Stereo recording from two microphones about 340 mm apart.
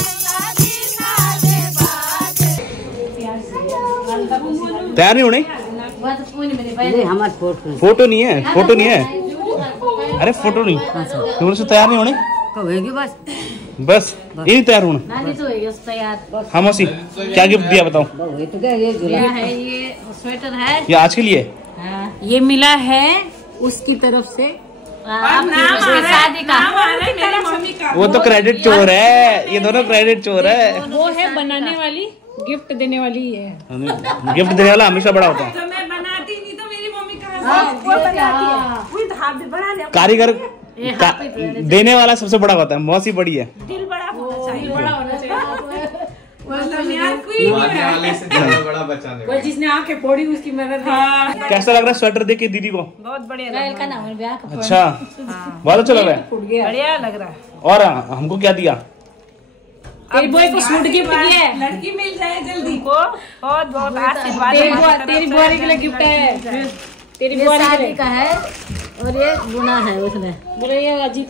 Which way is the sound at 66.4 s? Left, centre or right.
Centre.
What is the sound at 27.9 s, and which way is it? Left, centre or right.
A woman's voice, left.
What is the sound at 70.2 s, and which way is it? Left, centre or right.
Speech, left.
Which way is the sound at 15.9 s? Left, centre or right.
Centre.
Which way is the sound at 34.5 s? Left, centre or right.
Left.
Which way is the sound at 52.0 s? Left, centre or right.
Left.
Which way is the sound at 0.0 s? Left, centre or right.
Centre.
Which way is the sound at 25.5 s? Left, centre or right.
Centre.